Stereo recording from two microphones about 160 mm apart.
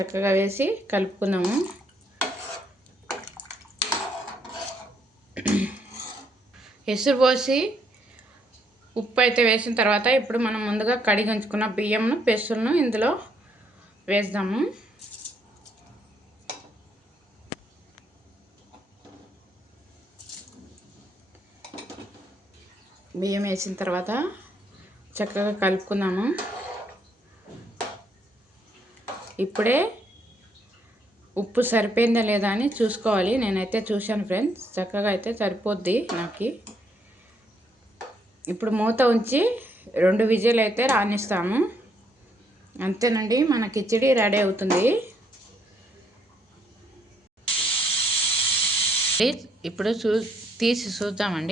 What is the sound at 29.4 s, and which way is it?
A woman's voice, 10° right (ahead or behind).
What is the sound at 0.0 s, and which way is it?
A woman's voice, 15° right (ahead or behind).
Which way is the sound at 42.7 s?
15° right (ahead or behind).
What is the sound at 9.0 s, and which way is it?
A woman's voice, 5° right (ahead or behind).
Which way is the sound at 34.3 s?
15° right (ahead or behind).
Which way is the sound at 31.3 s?
10° right (ahead or behind).